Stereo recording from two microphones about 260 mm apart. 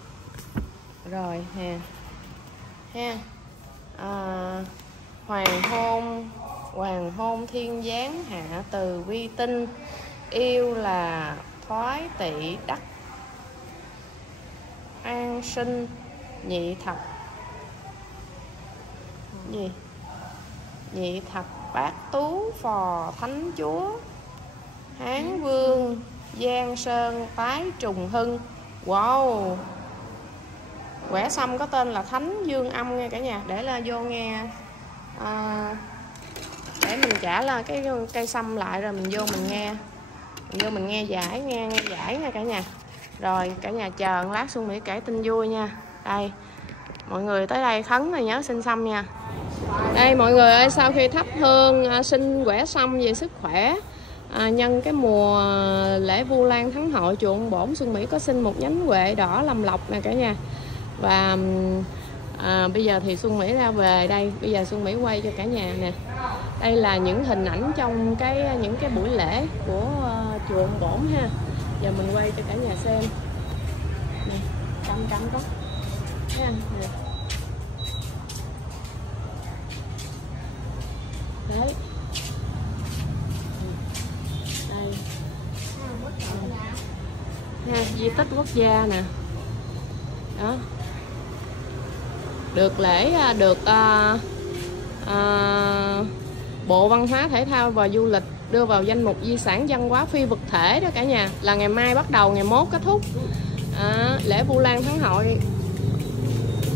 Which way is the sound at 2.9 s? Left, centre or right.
Centre.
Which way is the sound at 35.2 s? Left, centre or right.
Centre.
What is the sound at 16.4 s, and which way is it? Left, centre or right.
Speech, centre.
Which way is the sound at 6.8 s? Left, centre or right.
Centre.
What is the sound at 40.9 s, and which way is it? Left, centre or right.
A woman's voice, centre.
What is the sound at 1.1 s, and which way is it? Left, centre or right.
Speech, centre.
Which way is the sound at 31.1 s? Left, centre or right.
Centre.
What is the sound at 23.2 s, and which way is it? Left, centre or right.
A woman's voice, centre.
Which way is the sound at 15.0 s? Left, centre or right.
Centre.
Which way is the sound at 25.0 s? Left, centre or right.
Centre.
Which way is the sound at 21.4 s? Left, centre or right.
Centre.